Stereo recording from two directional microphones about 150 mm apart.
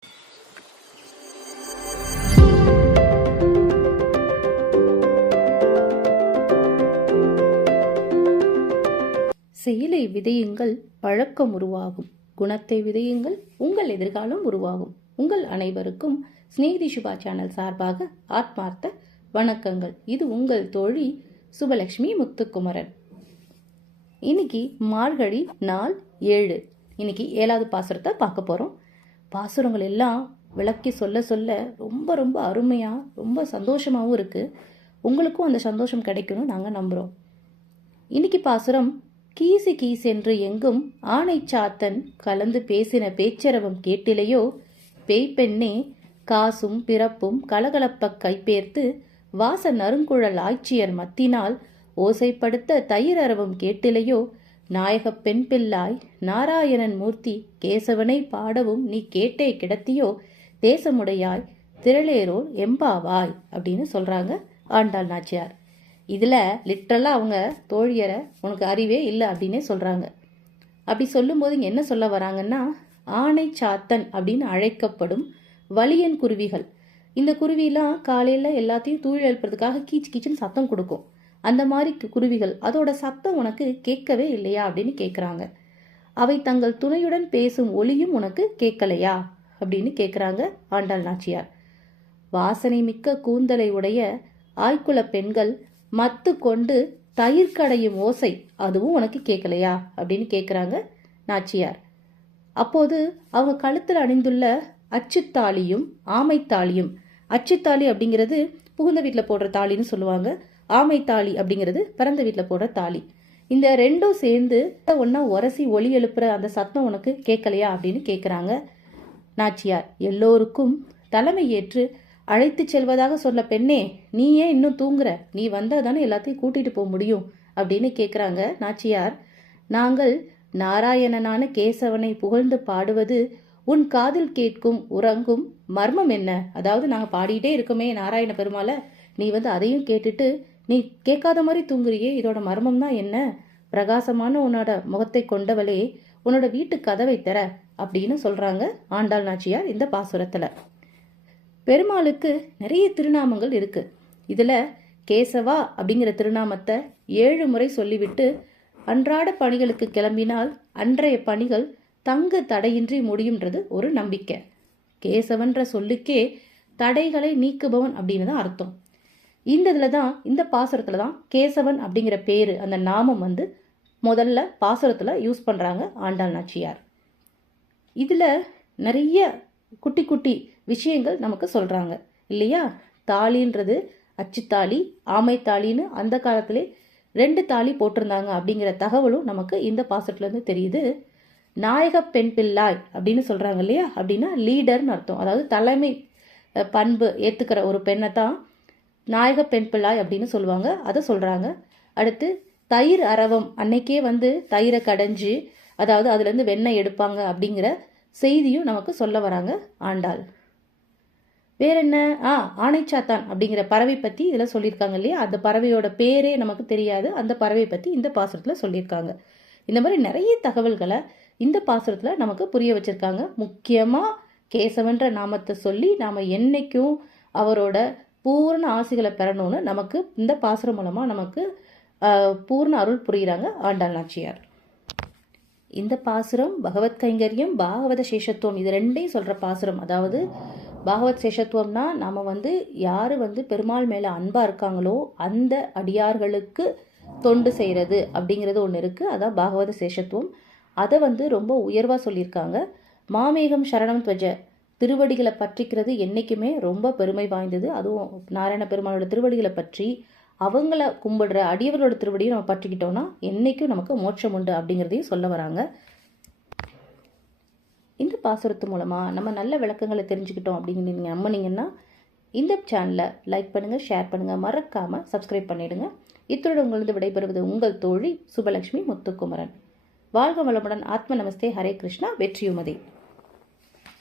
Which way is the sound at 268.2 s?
30° left (ahead or behind).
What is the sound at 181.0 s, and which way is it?
A woman's voice, 15° left (ahead or behind).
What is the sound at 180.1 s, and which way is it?
Speech, 30° left (ahead or behind).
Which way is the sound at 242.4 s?
40° left (ahead or behind).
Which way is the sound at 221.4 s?
25° left (ahead or behind).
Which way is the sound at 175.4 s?
35° left (ahead or behind).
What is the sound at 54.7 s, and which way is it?
A woman's voice, 30° left (ahead or behind).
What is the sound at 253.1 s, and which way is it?
A woman's voice, 20° left (ahead or behind).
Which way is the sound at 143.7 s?
15° left (ahead or behind).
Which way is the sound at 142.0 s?
35° left (ahead or behind).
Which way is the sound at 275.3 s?
35° left (ahead or behind).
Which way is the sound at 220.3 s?
55° left (ahead or behind).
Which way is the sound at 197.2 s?
25° left (ahead or behind).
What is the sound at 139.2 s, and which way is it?
A woman's voice, 25° left (ahead or behind).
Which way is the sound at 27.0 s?
35° left (ahead or behind).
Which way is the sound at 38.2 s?
30° left (ahead or behind).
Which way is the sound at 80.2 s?
25° left (ahead or behind).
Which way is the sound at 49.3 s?
25° left (ahead or behind).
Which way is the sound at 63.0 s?
30° left (ahead or behind).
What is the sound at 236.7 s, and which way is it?
A woman's voice, 35° left (ahead or behind).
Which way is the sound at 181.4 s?
30° left (ahead or behind).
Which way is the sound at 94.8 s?
30° left (ahead or behind).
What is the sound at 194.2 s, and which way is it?
A woman's voice, 20° left (ahead or behind).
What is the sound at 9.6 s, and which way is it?
A woman's voice, 35° left (ahead or behind).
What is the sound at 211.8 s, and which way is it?
A woman's voice, 45° left (ahead or behind).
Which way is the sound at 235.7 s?
30° left (ahead or behind).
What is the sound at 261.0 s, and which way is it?
Speech, 20° left (ahead or behind).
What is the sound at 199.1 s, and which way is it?
A woman's voice, 25° left (ahead or behind).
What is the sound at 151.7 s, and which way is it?
Speech, 25° left (ahead or behind).